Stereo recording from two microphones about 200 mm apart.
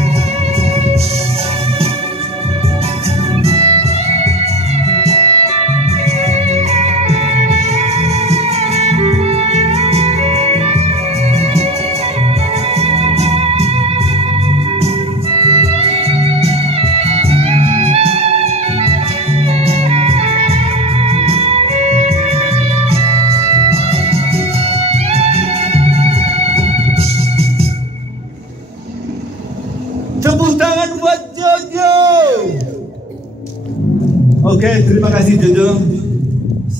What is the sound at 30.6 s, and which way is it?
Music, centre (ahead or behind).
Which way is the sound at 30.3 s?
15° right (ahead or behind).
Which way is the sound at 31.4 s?
15° right (ahead or behind).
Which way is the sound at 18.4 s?
30° right (ahead or behind).